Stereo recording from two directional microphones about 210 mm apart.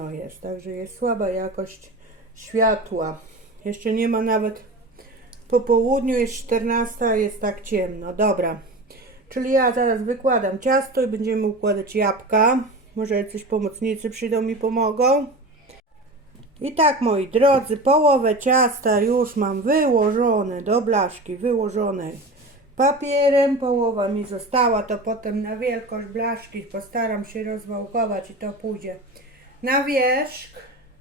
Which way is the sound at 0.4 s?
40° right (ahead or behind).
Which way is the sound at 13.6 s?
35° right (ahead or behind).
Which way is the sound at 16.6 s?
25° right (ahead or behind).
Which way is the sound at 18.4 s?
40° right (ahead or behind).